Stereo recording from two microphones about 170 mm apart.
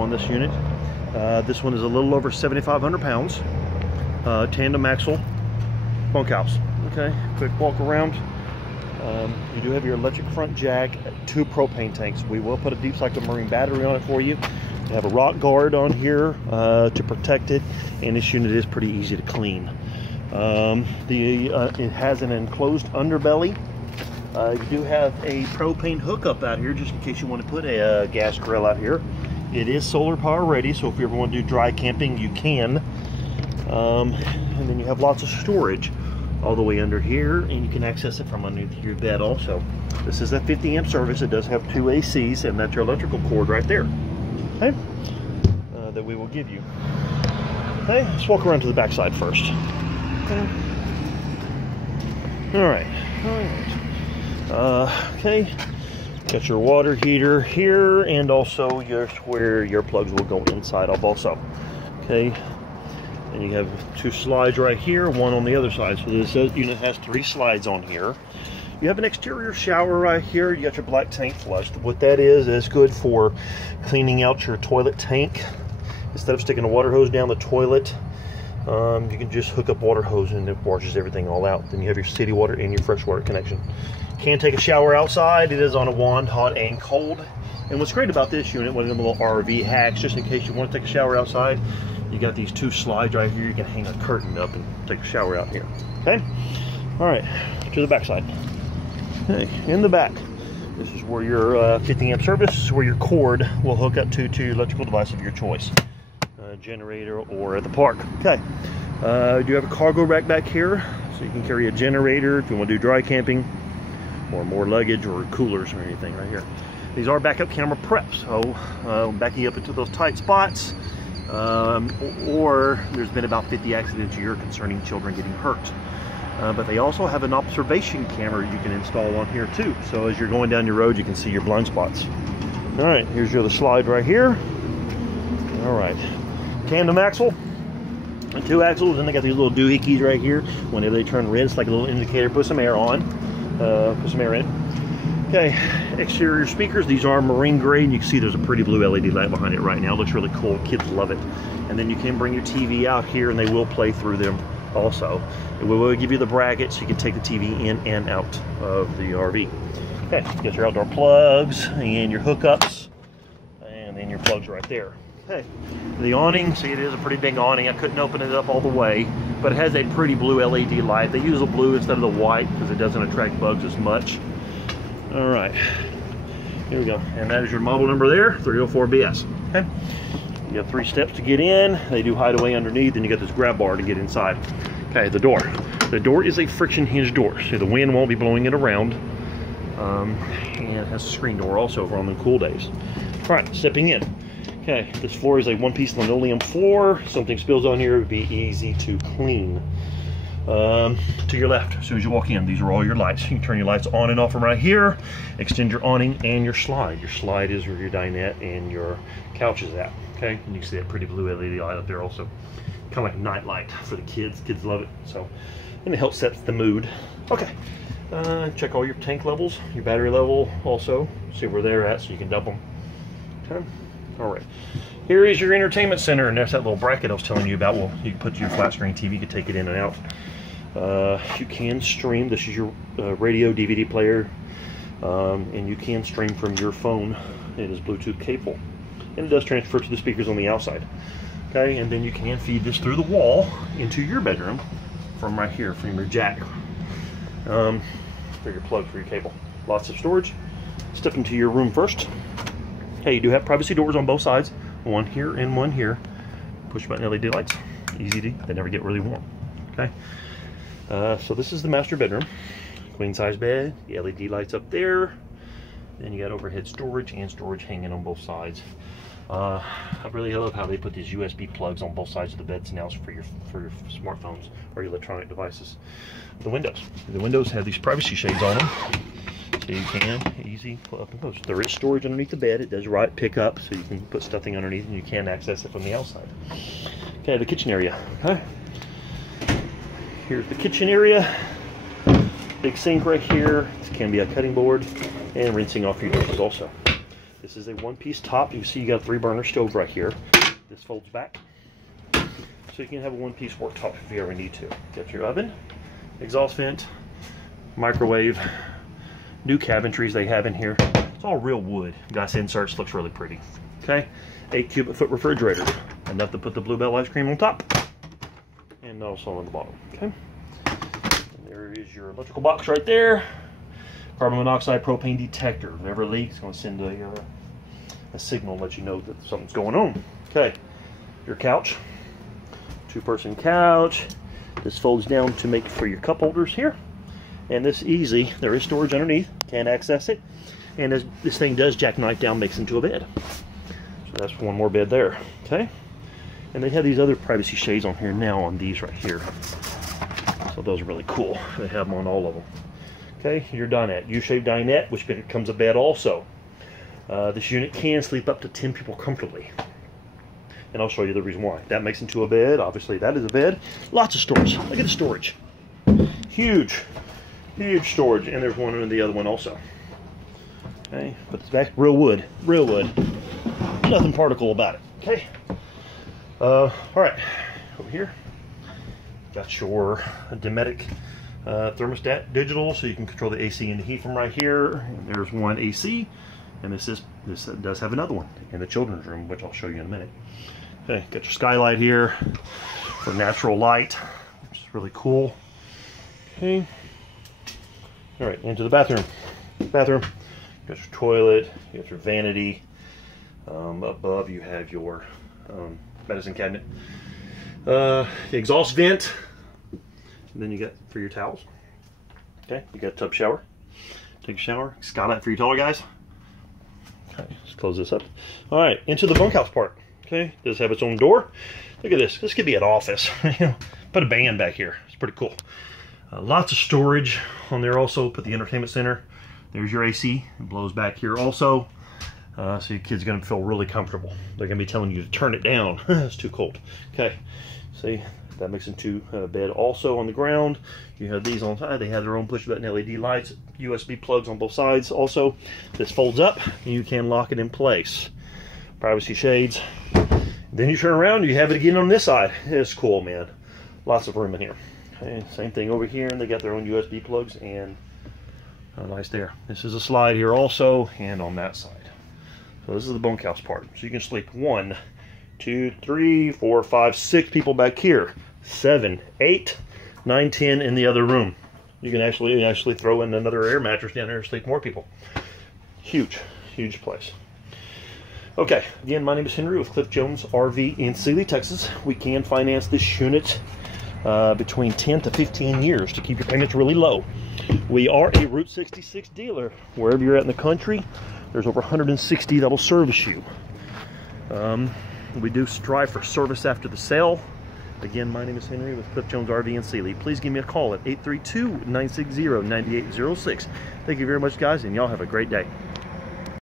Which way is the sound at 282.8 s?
10° left (ahead or behind).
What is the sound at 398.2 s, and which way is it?
Speech, 20° left (ahead or behind).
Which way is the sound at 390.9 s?
30° left (ahead or behind).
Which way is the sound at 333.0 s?
15° left (ahead or behind).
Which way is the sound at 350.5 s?
5° left (ahead or behind).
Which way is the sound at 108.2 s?
20° left (ahead or behind).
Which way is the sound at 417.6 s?
30° left (ahead or behind).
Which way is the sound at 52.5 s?
20° left (ahead or behind).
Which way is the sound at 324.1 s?
15° left (ahead or behind).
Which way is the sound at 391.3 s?
25° left (ahead or behind).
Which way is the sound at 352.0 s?
20° left (ahead or behind).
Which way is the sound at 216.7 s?
25° left (ahead or behind).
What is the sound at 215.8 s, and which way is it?
Speech, 30° left (ahead or behind).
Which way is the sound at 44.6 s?
25° left (ahead or behind).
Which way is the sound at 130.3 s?
10° left (ahead or behind).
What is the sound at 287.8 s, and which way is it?
Speech, 20° left (ahead or behind).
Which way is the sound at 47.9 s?
40° left (ahead or behind).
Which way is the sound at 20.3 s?
45° left (ahead or behind).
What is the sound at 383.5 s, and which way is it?
Speech, 30° left (ahead or behind).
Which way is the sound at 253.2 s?
15° left (ahead or behind).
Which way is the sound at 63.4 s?
30° left (ahead or behind).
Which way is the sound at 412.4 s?
30° left (ahead or behind).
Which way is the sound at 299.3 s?
10° left (ahead or behind).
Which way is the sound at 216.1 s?
15° left (ahead or behind).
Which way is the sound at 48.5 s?
20° left (ahead or behind).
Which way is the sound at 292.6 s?
10° left (ahead or behind).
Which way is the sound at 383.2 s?
15° left (ahead or behind).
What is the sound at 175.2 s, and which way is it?
Speech, 40° left (ahead or behind).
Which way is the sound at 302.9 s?
15° left (ahead or behind).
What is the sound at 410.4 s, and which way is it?
Speech, 5° right (ahead or behind).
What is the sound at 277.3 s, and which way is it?
Speech, 15° right (ahead or behind).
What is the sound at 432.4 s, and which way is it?
Speech, 20° left (ahead or behind).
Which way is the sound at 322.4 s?
5° left (ahead or behind).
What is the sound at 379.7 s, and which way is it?
Speech, 20° left (ahead or behind).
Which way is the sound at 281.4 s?
5° left (ahead or behind).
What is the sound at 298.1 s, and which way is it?
Speech, 15° left (ahead or behind).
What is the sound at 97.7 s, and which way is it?
Speech, 40° left (ahead or behind).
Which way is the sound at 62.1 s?
35° left (ahead or behind).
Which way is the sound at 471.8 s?
30° left (ahead or behind).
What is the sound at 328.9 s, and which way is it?
Speech, 15° left (ahead or behind).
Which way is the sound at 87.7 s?
20° left (ahead or behind).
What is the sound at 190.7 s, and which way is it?
Speech, 25° left (ahead or behind).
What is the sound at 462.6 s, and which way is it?
Speech, 15° left (ahead or behind).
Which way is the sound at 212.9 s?
10° left (ahead or behind).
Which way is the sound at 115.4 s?
15° left (ahead or behind).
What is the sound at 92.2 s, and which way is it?
Speech, 35° left (ahead or behind).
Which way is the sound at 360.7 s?
10° left (ahead or behind).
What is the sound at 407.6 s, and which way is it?
Speech, 10° left (ahead or behind).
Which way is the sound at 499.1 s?
10° left (ahead or behind).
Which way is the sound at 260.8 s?
15° left (ahead or behind).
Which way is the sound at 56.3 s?
40° left (ahead or behind).